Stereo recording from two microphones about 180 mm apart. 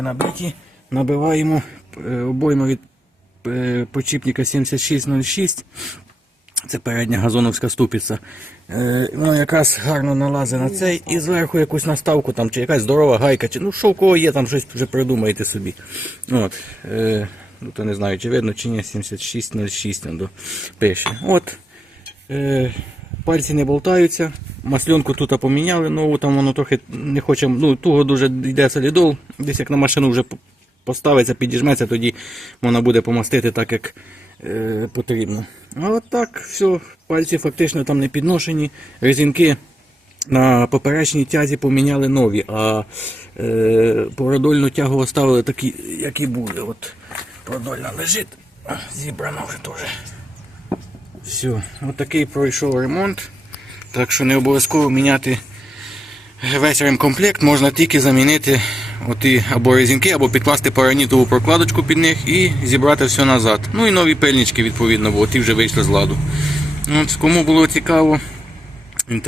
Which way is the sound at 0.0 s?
5° left (ahead or behind).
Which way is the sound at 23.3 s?
5° right (ahead or behind).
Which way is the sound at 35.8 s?
5° right (ahead or behind).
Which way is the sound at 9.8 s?
5° right (ahead or behind).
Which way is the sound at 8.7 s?
20° right (ahead or behind).